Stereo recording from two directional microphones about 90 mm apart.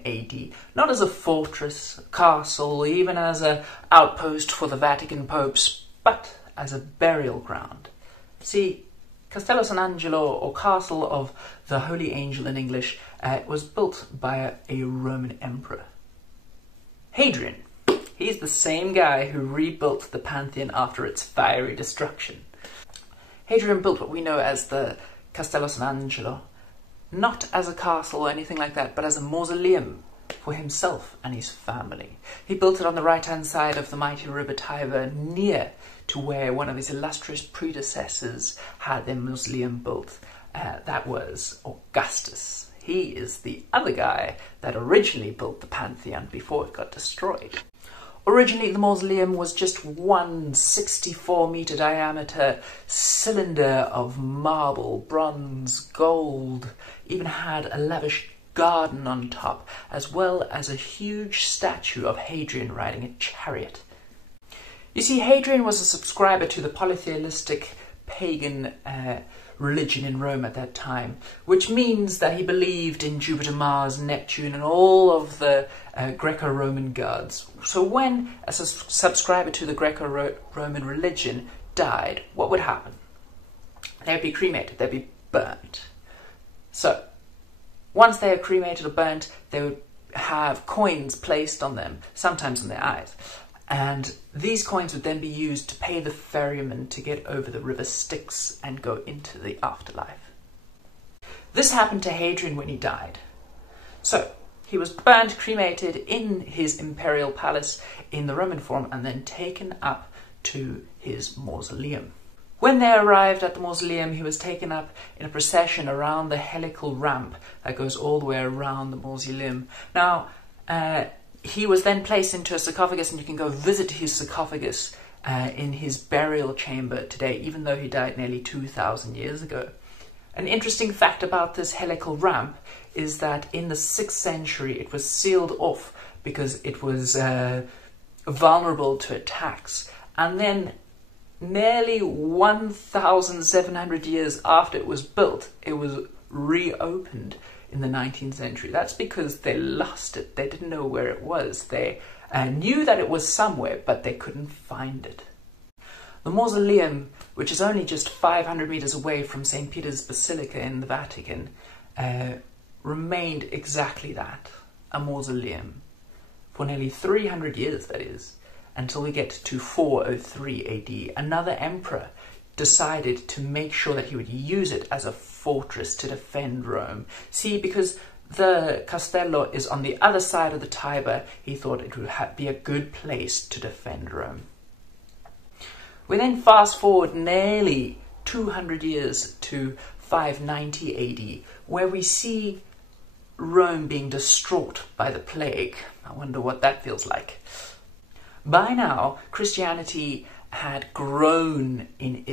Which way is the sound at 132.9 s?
25° left (ahead or behind).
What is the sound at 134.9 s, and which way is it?
Speech, 30° left (ahead or behind).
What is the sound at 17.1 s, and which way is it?
Speech, 25° left (ahead or behind).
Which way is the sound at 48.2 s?
30° left (ahead or behind).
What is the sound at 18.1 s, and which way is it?
Speech, 15° left (ahead or behind).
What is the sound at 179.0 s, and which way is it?
Speech, 25° left (ahead or behind).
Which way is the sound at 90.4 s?
25° left (ahead or behind).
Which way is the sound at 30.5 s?
30° left (ahead or behind).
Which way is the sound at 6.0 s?
30° left (ahead or behind).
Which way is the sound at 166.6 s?
30° left (ahead or behind).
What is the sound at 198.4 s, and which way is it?
Speech, 25° left (ahead or behind).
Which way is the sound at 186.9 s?
25° left (ahead or behind).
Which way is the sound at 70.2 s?
25° left (ahead or behind).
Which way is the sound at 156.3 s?
30° left (ahead or behind).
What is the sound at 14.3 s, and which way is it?
Speech, 25° left (ahead or behind).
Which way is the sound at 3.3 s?
25° left (ahead or behind).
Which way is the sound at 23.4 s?
30° left (ahead or behind).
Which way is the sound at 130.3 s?
25° left (ahead or behind).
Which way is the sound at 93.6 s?
30° left (ahead or behind).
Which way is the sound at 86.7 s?
30° left (ahead or behind).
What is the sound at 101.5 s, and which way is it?
Speech, 25° left (ahead or behind).